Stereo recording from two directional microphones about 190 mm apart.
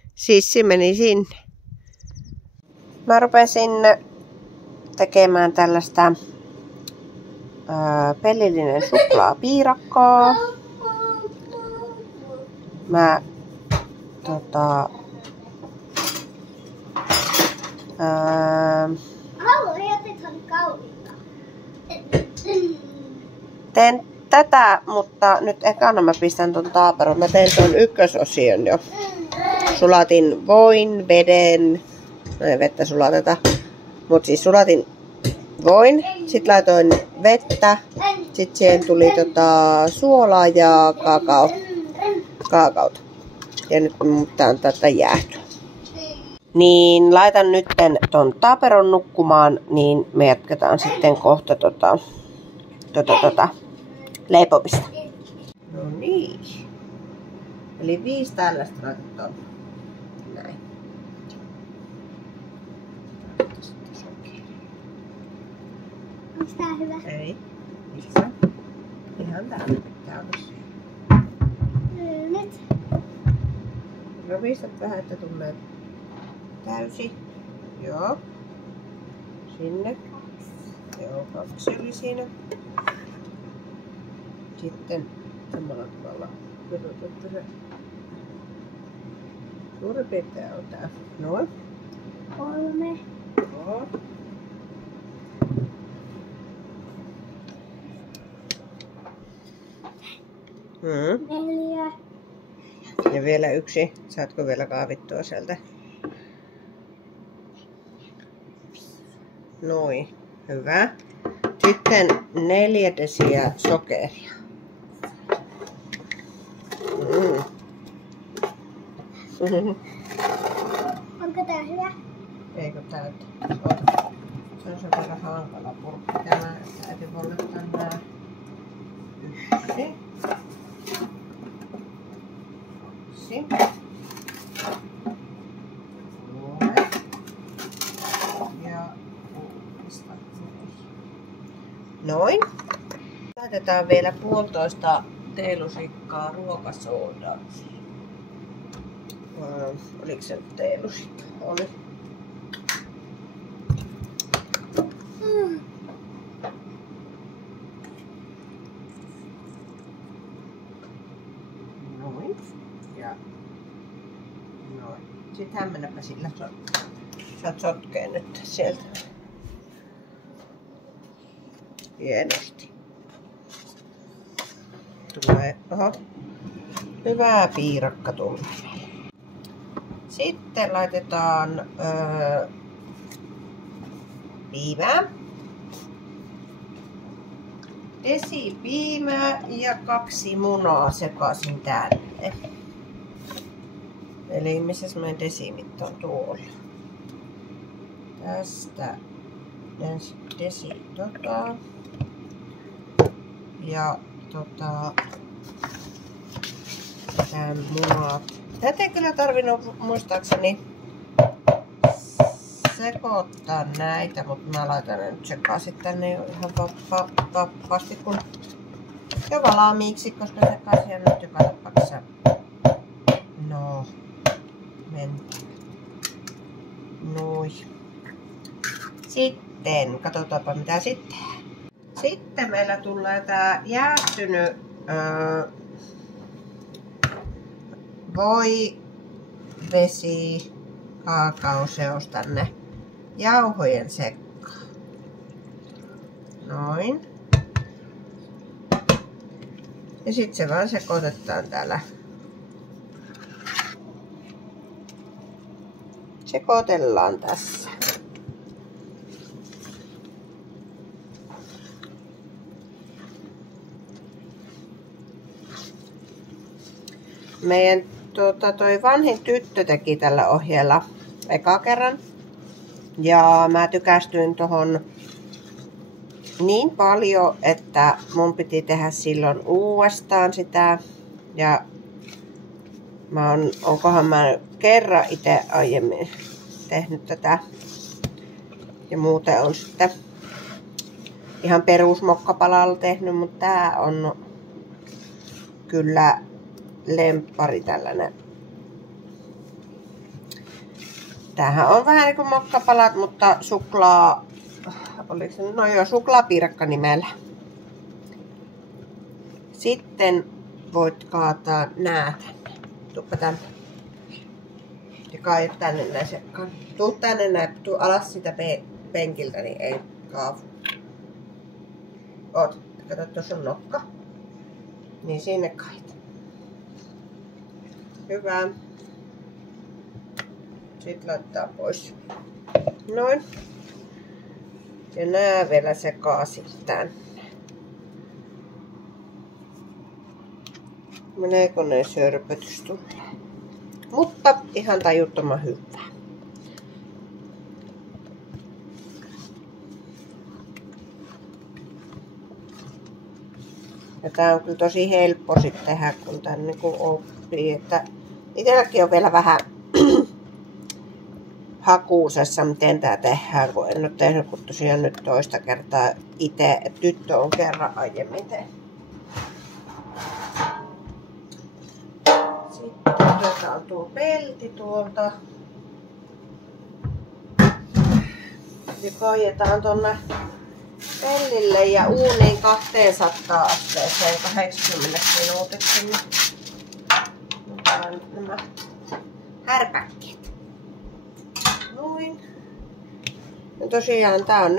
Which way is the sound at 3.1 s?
5° right (ahead or behind).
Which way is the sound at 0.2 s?
5° right (ahead or behind).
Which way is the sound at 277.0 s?
30° right (ahead or behind).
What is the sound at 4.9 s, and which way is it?
A child's voice, 10° right (ahead or behind).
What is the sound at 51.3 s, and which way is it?
Speech, 10° right (ahead or behind).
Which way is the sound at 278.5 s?
35° right (ahead or behind).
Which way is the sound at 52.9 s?
5° right (ahead or behind).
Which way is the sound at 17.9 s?
10° right (ahead or behind).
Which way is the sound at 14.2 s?
5° right (ahead or behind).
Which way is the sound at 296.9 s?
30° right (ahead or behind).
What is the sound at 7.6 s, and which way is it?
A child's voice, 5° right (ahead or behind).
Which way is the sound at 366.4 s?
25° right (ahead or behind).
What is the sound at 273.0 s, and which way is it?
Speech, 30° right (ahead or behind).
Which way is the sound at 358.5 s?
30° right (ahead or behind).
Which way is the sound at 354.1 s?
30° right (ahead or behind).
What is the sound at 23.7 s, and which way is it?
Speech, 5° right (ahead or behind).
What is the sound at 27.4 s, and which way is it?
Speech, 5° right (ahead or behind).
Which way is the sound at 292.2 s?
30° right (ahead or behind).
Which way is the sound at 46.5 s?
5° right (ahead or behind).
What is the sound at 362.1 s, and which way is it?
Speech, 30° right (ahead or behind).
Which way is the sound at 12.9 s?
5° right (ahead or behind).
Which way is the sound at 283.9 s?
30° right (ahead or behind).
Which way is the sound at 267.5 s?
35° right (ahead or behind).